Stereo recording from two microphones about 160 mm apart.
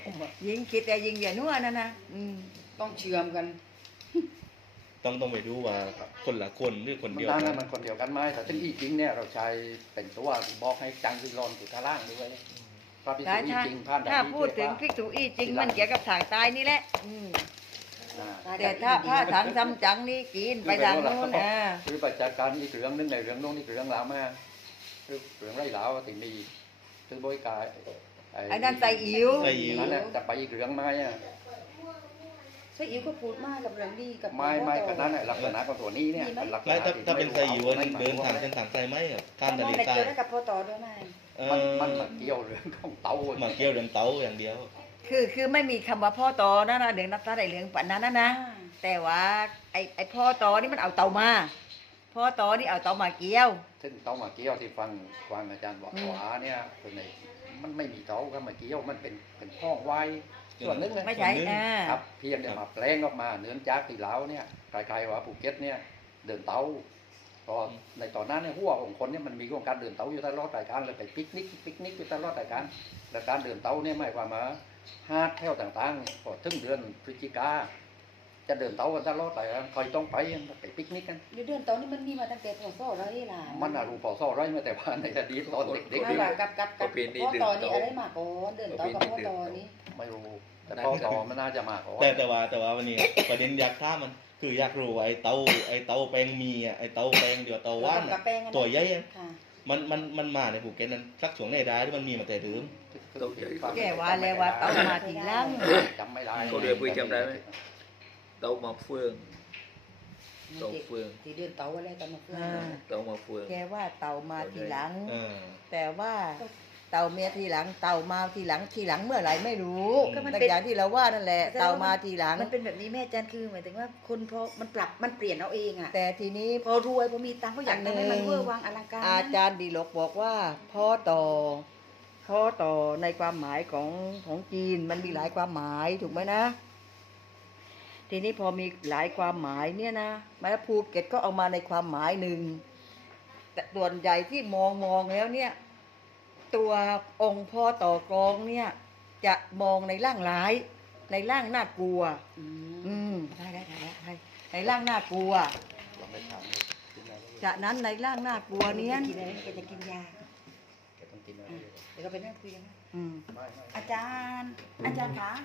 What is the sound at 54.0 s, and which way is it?
Speech, 25° left (ahead or behind).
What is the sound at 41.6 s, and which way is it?
Speech, 40° right (ahead or behind).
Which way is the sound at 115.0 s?
35° right (ahead or behind).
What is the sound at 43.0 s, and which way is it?
Speech, 40° right (ahead or behind).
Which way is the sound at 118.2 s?
20° right (ahead or behind).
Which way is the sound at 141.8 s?
20° right (ahead or behind).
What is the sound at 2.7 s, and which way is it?
Speech, 25° right (ahead or behind).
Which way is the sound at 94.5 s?
25° right (ahead or behind).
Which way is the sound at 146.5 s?
15° right (ahead or behind).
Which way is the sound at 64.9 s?
30° right (ahead or behind).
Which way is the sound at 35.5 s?
20° left (ahead or behind).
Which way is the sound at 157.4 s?
10° right (ahead or behind).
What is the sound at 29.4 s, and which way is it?
Speech, 35° right (ahead or behind).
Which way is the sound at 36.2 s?
30° right (ahead or behind).